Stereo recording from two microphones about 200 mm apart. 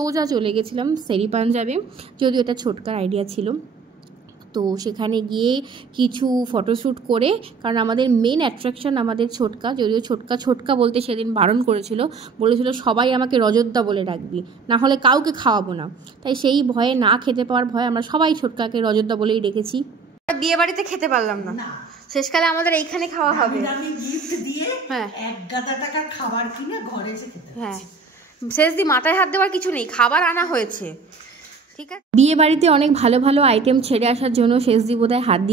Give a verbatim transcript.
সোজা চলে গেছিলাম সেরি পাঞ্জাবে, যদিও এটা ছোটকার আইডিয়া ছিল। তো সেখানে গিয়ে কিছু ফটোশ্যুট করে, কারণ আমাদের মেন অ্যাট্রাকশান আমাদের ছোটকা, যদিও ছোটকা ছোটকা বলতে সেদিন বারণ করেছিল, বলেছিল সবাই আমাকে রজতদা বলে ডাকবি, না হলে কাউকে খাওয়াবো না। তাই সেই ভয়ে, না খেতে পাওয়ার ভয়ে আমরা সবাই ছোটকাকে রজতদা বলেই ডেকেছি। বিয়ে বাড়িতে খেতে পারলাম না, শেষকালে আমাদের এইখানে খাওয়া হবে। হ্যাঁ, এক গাদা টাকার খাবার কিনে ঘরে এসে খেতে। হ্যাঁ, শেষ দিন মাথায় হাত দেওয়ার কিছু নেই, খাবার আনা হয়েছে। ঠিক আছে, বিয়ে বাড়িতে অনেক ভালো ভালো আইটেম ছেড়ে আসার জন্য শেষদি বোধহয় হাত দিয়ে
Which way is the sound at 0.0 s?
20° right (ahead or behind).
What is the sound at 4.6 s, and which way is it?
A woman's voice, 20° right (ahead or behind).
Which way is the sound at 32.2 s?
35° right (ahead or behind).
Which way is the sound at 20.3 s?
Centre (ahead or behind).